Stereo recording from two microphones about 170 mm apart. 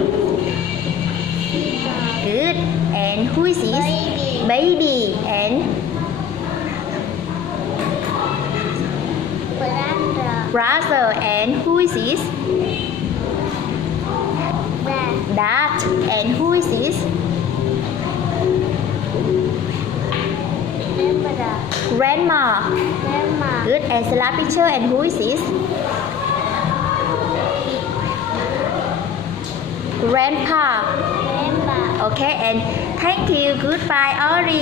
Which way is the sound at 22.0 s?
15° right (ahead or behind).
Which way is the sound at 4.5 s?
15° right (ahead or behind).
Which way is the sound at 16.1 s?
20° right (ahead or behind).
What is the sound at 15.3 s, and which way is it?
A woman's voice, 15° right (ahead or behind).